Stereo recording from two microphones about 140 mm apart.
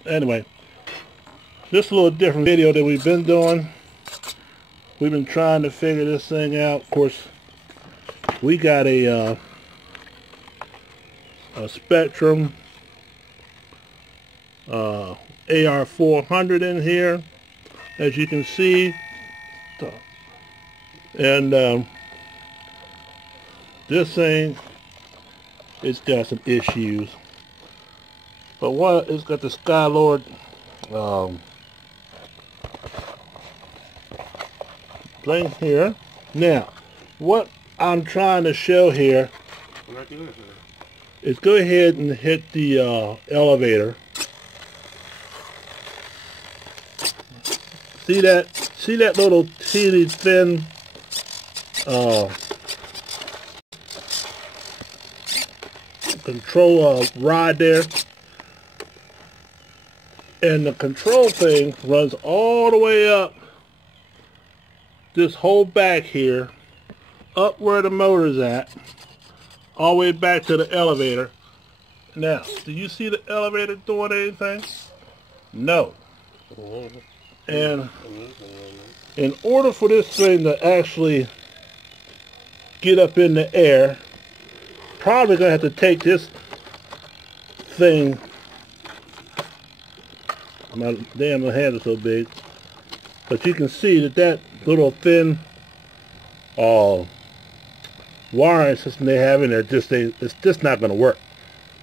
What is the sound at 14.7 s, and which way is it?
Speech, 5° right (ahead or behind).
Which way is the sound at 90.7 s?
10° right (ahead or behind).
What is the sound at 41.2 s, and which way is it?
Speech, 5° right (ahead or behind).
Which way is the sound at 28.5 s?
10° right (ahead or behind).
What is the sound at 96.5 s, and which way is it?
Speech, centre (ahead or behind).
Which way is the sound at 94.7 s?
10° right (ahead or behind).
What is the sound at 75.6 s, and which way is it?
Speech, centre (ahead or behind).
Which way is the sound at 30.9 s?
5° right (ahead or behind).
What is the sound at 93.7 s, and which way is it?
Speech, 35° right (ahead or behind).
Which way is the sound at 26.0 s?
10° right (ahead or behind).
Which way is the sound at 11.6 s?
Centre (ahead or behind).